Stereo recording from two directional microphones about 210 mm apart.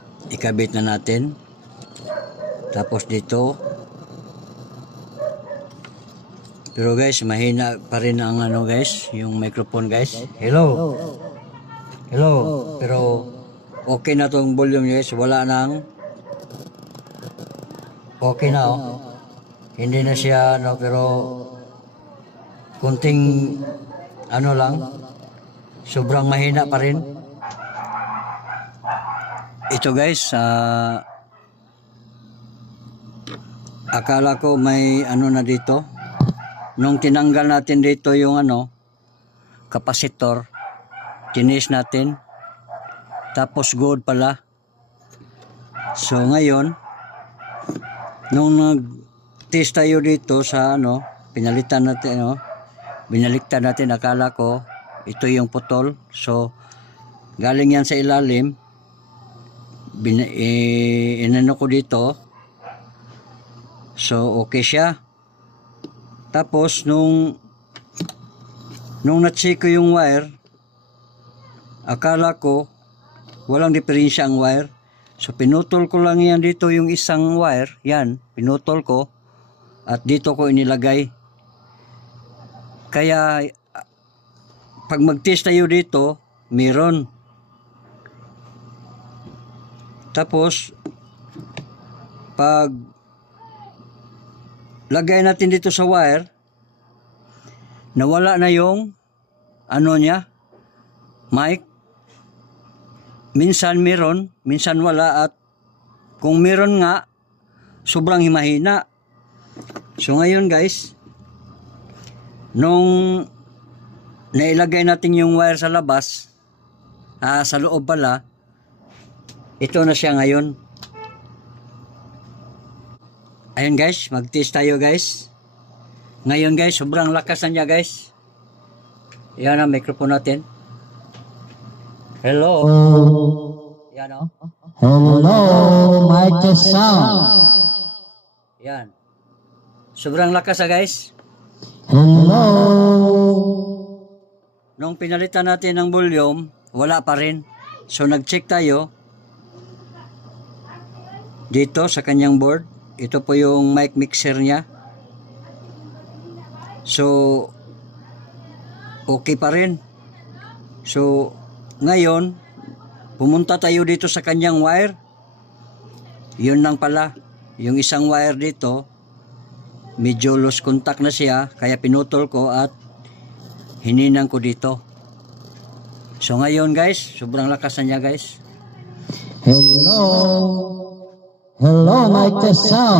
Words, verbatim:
ikabit na natin. Tapos dito. Pero guys, mahina pa rin ang ano guys, yung microphone guys. Hello. Hello. Pero okay na tong volume guys, wala nang okay na oh. Hindi na siya ano, pero kunting ano lang, sobrang mahina pa rin. Ito guys, uh, akala ko may ano na dito. Nung tinanggal natin dito yung ano, kapasitor, tinis natin. Tapos good pala. So ngayon, nung nag-test tayo dito sa ano, pinalitan natin, no? Binaliktad natin, akala ko ito yung putol. So galing yan sa ilalim. Bin eh, inano ko dito. So okay siya. Tapos nung nung na-check ko yung wire, akala ko walang diferensya ang wire. So pinutol ko lang yan dito yung isang wire, yan, pinutol ko at dito ko inilagay. Kaya pag mag-test tayo dito, meron. Tapos pag lagay natin dito sa wire, nawala na yung ano niya, mic. Minsan meron, minsan wala, at kung meron nga, sobrang himahina. So ngayon guys, nung nailagay natin yung wire sa labas, ah, sa loob pala, ito na siya ngayon. Ayun guys, mag-test tayo guys. Ngayon guys, sobrang lakas na niya guys. Yan ang microphone natin. Hello. Yan o. Hello, mic test sound. Yan. Sobrang lakas na guys. Hello. Nung pinalitan natin ng volume, wala pa rin. So nag-check tayo dito sa kanyang board. Ito po yung mic mixer niya. So okay pa rin. So ngayon pumunta tayo dito sa kanyang wire. Yun lang pala, yung isang wire dito medyo loose contact na siya, kaya pinutol ko at hininang ko dito. So ngayon guys, sobrang lakas na niya guys. Hello. Hello, mic test sound.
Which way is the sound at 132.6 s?
10° left (ahead or behind).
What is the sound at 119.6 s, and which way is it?
Speech, 50° left (ahead or behind).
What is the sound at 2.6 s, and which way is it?
A man's voice, 50° left (ahead or behind).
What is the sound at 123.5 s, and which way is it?
Speech, 55° left (ahead or behind).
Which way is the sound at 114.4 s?
55° left (ahead or behind).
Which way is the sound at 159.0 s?
55° left (ahead or behind).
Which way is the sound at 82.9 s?
55° left (ahead or behind).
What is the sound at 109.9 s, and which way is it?
Speech, 50° left (ahead or behind).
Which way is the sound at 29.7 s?
55° left (ahead or behind).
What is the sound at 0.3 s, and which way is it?
A man's voice, 50° left (ahead or behind).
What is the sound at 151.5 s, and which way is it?
Speech, 55° left (ahead or behind).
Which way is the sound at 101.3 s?
60° left (ahead or behind).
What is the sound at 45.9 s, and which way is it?
Speech, 55° left (ahead or behind).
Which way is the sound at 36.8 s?
55° left (ahead or behind).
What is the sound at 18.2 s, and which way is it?
A man's voice, 50° left (ahead or behind).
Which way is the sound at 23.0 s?
55° left (ahead or behind).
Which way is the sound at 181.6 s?
10° left (ahead or behind).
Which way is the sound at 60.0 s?
55° left (ahead or behind).